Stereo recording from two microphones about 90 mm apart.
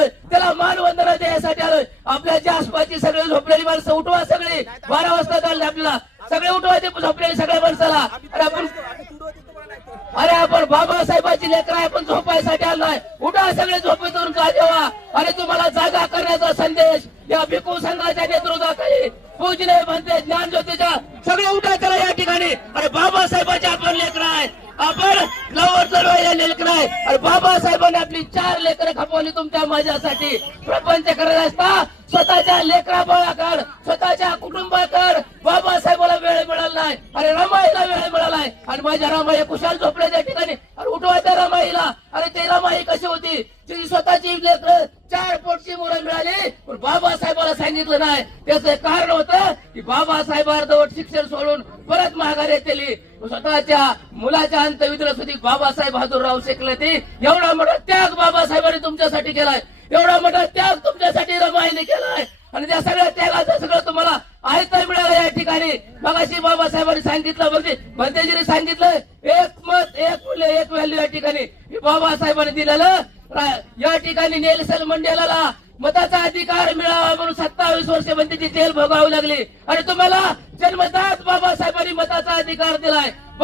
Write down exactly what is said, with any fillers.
त्याला मानवंदना द्यायसाठी आलोय. आपल्या ज्या आसपासची सगळे झोपलेली माणसं उठवा, सगळे बारा वाजता चालले आपल्याला, सगळे उठवायचे झोपलेली सगळ्या माणसाला. अरे आपण अरे आपण बाबासाहेबांची लेकर आहे, आपण झोपायसाठी आलोय. उठा सगळे झोपेतून का जेव्हा. अरे तुम्हाला जागा करण्याचा संदेश या भिक्खू संघाच्या नेतृत्वाखाली पूजनीय म्हणते ज्ञानज्योतीच्या सगळे उठा चला या ठिकाणी. अरे बाबासाहेबांचे आपण लेकर आहे, आपण लवकर लढवायला लेकर आहे. अरे बाबासाहेबांनी आपली चार लेकरं खपवली तुमच्या माझ्यासाठी. प्रपंच करत असता स्वतःच्या लेकरा बाळाकड, स्वतःच्या कुटुंबाकड बाबासाहेबाला वेळ मिळाला नाही. अरे रमाईला वेळ मिळालाय आणि माझ्या रमाई कुशाल झोपल्याच्या ठिकाणी. अरे उठवा त्या रमाईला. अरे ते रमाई कशी होती, तिची स्वतःची लेकरं चार पोटची मुलं मिळाली पण बाबासाहेबाला सांगितलं नाही. त्याचं कारण होतं की बाबासाहेब अर्धवट शिक्षण सोडून परत माघारी येतली. स्वतःच्या मुलाच्या अंत्यविधीला सुद्धा बाबासाहेब बहादूरराव शिकले. ते एवढा मोठा त्याग बाबासाहेबांनी तुमच्यासाठी केलाय, एवढा मोठा त्याग तुमच्यासाठी रमाईने केलाय. आणि त्या सगळ्या त्यागाचं सगळं तुम्हाला ऐकायला मिळालं या ठिकाणी. मगाशी बाबासाहेबांनी सांगितलं, म्हणजे भंतेजीने सांगितलं एक मत एक मूल्य एक व्हॅल्यू या ठिकाणी बाबासाहेबांनी दिलेलं. या ठिकाणी नेल्सन मंडेलाला मताचा अधिकार मिळावा म्हणून सत्तावीस वर्ष भंतेची जेल भोगावी लागली आणि तुम्हाला जन्मजात बाबासाहेबांनी मताचा अधिकार दिलाय.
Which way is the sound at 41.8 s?
20° right (ahead or behind).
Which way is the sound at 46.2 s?
35° right (ahead or behind).